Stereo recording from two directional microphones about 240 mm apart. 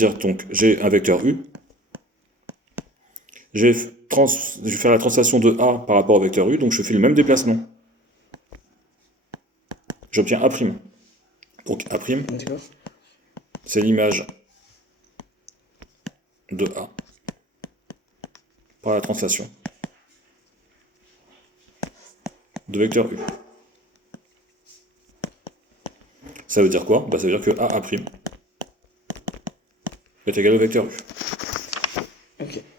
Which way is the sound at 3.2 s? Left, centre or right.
Right.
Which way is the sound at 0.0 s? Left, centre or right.
Right.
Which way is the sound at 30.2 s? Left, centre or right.
Right.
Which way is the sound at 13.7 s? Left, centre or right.
Right.